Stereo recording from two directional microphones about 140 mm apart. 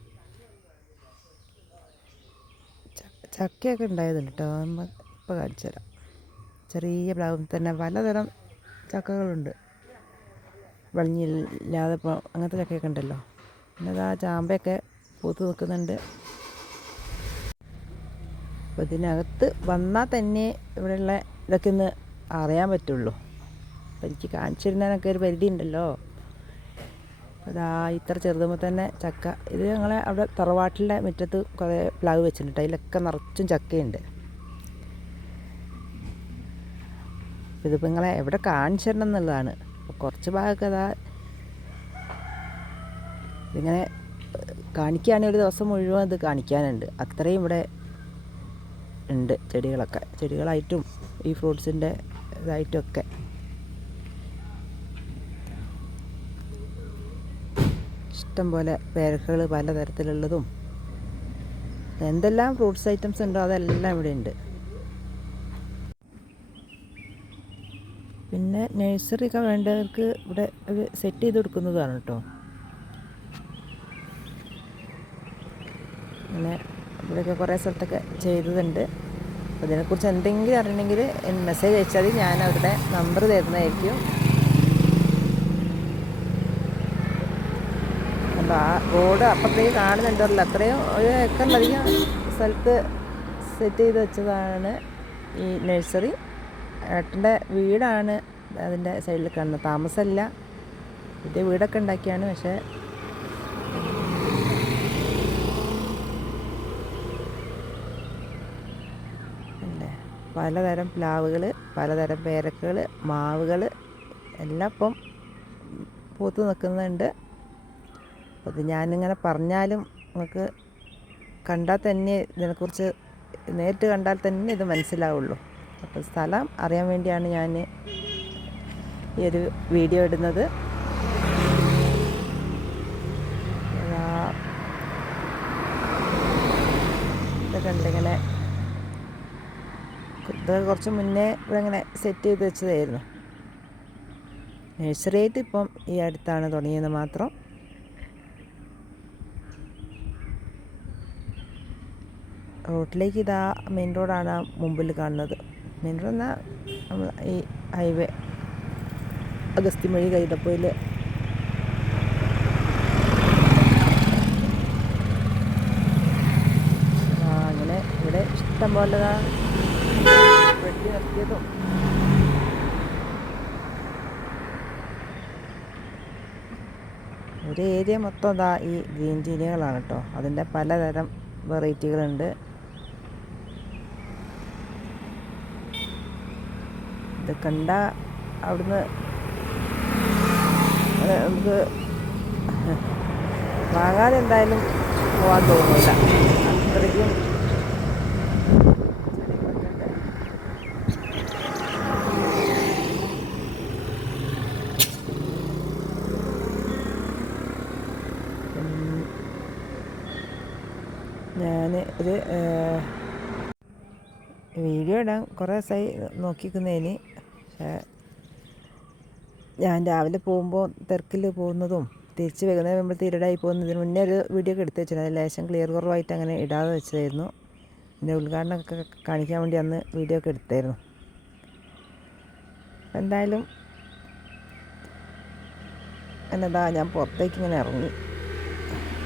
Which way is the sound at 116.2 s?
5° right (ahead or behind).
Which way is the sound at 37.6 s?
10° right (ahead or behind).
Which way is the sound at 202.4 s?
40° right (ahead or behind).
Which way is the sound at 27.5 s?
10° right (ahead or behind).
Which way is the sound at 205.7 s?
25° right (ahead or behind).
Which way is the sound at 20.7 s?
10° right (ahead or behind).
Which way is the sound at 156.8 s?
10° right (ahead or behind).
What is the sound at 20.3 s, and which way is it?
Speech, 35° right (ahead or behind).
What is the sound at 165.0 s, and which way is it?
Vehicle, centre (ahead or behind).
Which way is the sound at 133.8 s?
10° right (ahead or behind).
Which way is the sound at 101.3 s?
5° right (ahead or behind).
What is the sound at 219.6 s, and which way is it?
Speech, centre (ahead or behind).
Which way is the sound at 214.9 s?
5° right (ahead or behind).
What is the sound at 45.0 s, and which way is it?
Speech, 10° right (ahead or behind).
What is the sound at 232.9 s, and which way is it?
Speech, 5° left (ahead or behind).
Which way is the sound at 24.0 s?
10° right (ahead or behind).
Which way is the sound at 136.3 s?
30° right (ahead or behind).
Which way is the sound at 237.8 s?
10° left (ahead or behind).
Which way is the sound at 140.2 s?
5° right (ahead or behind).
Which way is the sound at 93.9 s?
5° right (ahead or behind).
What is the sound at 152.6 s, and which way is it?
Speech, 5° right (ahead or behind).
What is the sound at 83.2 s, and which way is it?
Speech, 15° right (ahead or behind).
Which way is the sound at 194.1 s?
5° right (ahead or behind).